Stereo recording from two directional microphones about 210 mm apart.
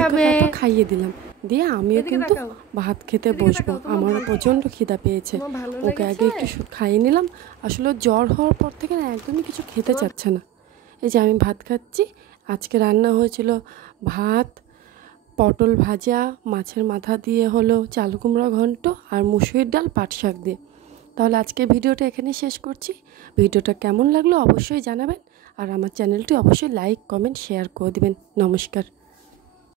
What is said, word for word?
খাইয়ে দিলাম, দিয়ে আমিও কিন্তু ভাত খেতে বসবো। আমার প্রচণ্ড খিদা পেয়েছে, ওকে আগে একটু খাইয়ে নিলাম। আসলে জ্বর হওয়ার পর থেকে না একদমই কিছু খেতে চাচ্ছে না। এই যে আমি ভাত খাচ্ছি। আজকে রান্না হয়েছিল ভাত, পটল ভাজা, মাছের মাথা দিয়ে হলো চাল কুমড়া ঘন্ট আর মুসুরির ডাল পাট শাক দিয়ে। তাহলে আজকে ভিডিওটা এখানে শেষ করছি। ভিডিওটা কেমন লাগলো অবশ্যই জানাবেন, আর আমার চ্যানেলটি অবশ্যই লাইক কমেন্ট শেয়ার করে দেবেন। নমস্কার।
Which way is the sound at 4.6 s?
45° right (ahead or behind).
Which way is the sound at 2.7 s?
45° right (ahead or behind).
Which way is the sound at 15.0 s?
45° right (ahead or behind).